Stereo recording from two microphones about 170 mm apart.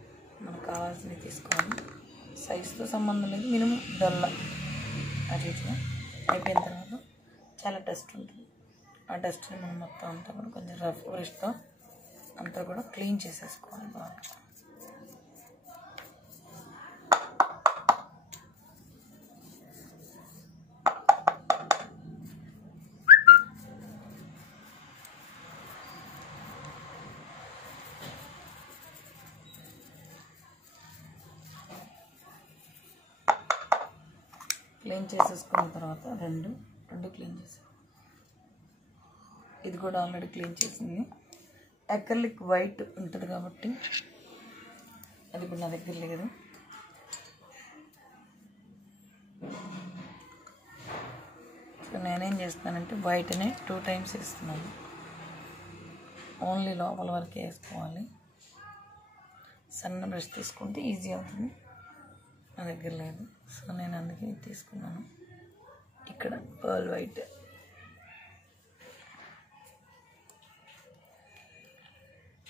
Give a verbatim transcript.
మనకు కావాల్సినవి తీసుకోవాలి. సైజుతో సంబంధం లేదు, మినిమం డొల్ల అటు ఇట్లా అయిపోయిన తర్వాత చాలా డస్ట్ ఉంటుంది. ఆ డస్ట్ని మనం మొత్తం అంతా కూడా కొంచెం రఫ్ బ్రష్తో అంతా కూడా క్లీన్ చేసేసుకోవాలి బాగా. క్లీన్ చేసేసుకున్న తర్వాత రెండు రెండు క్లీన్ చేసాం. ఇది కూడా ఆల్రెడీ క్లీన్ చేసింది. అక్రిలిక్ వైట్ ఉంటుంది కాబట్టి అది ఇప్పుడు నా దగ్గర లేదు. సో నేనేం చేస్తానంటే వైట్నే టూ టైమ్స్ వేస్తున్నాను. ఓన్లీ లోపల వరకే వేసుకోవాలి. సన్న బ్రష్ తీసుకుంటే ఈజీ అవుతుంది. నా దగ్గర లేదు, సో నేను అందుకే తీసుకున్నాను. ఇక్కడ పర్ల్ వైట్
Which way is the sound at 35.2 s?
Centre (ahead or behind).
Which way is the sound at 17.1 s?
20° right (ahead or behind).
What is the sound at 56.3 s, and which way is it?
Speech, 10° left (ahead or behind).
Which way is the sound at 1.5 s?
10° right (ahead or behind).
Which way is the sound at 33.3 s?
15° right (ahead or behind).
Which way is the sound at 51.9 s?
10° left (ahead or behind).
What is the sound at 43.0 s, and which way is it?
Speech, 5° left (ahead or behind).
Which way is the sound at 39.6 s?
15° left (ahead or behind).